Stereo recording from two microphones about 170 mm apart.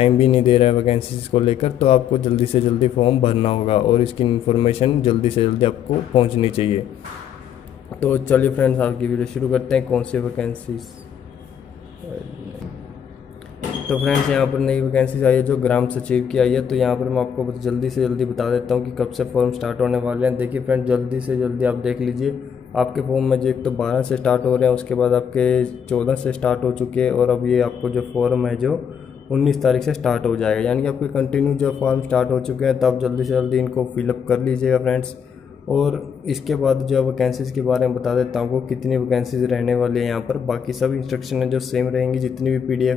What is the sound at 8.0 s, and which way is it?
A man's voice, 10° left (ahead or behind).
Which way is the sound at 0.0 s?
35° left (ahead or behind).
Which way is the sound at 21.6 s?
5° right (ahead or behind).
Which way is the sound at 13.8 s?
5° left (ahead or behind).